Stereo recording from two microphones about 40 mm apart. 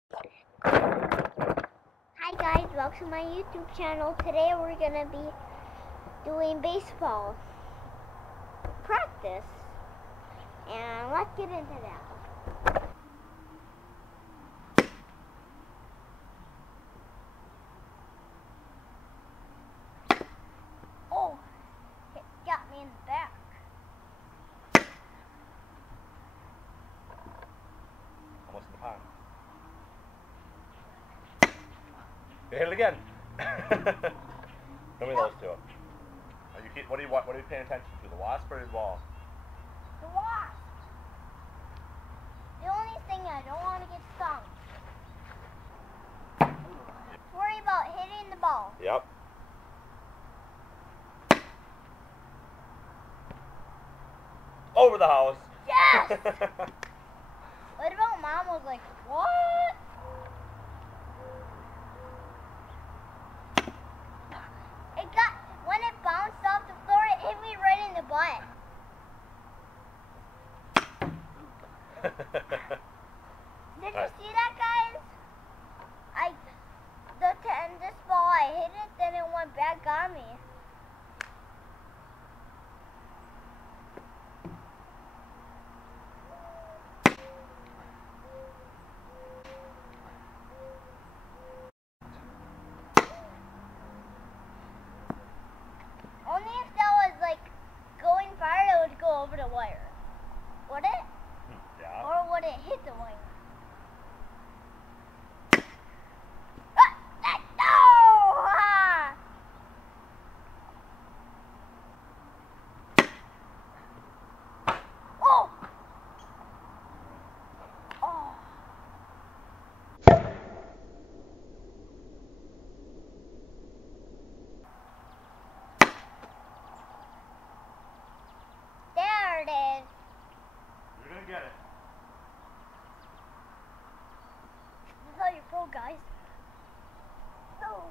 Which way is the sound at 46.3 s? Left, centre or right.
Centre.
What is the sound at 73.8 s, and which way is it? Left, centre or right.
A child's voice, centre.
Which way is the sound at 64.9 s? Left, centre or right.
Centre.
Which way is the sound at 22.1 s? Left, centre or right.
Centre.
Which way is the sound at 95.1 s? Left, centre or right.
Right.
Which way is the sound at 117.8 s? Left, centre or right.
Centre.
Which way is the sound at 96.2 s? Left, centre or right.
Centre.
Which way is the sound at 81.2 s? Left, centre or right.
Centre.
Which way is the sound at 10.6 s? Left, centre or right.
Centre.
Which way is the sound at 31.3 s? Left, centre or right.
Centre.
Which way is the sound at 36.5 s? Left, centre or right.
Centre.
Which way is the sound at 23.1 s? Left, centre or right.
Centre.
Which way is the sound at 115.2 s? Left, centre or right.
Centre.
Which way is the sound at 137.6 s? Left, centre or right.
Centre.